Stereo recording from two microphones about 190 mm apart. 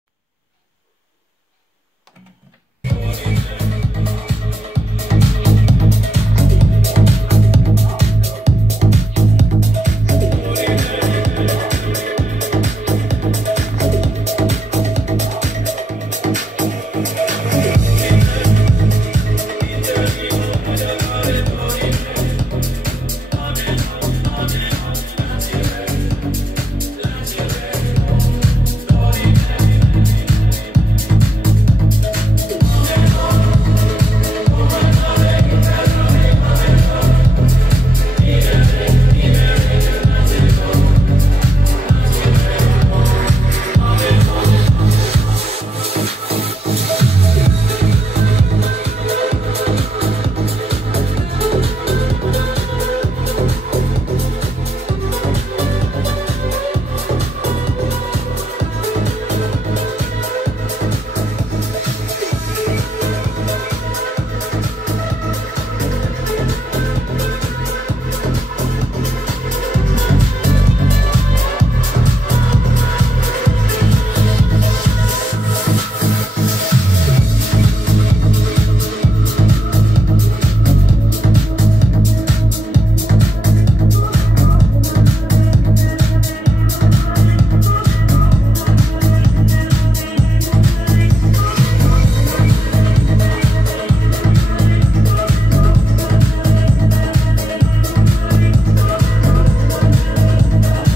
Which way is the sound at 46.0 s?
35° right (ahead or behind).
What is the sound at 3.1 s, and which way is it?
Music, 30° right (ahead or behind).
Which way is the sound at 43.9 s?
35° right (ahead or behind).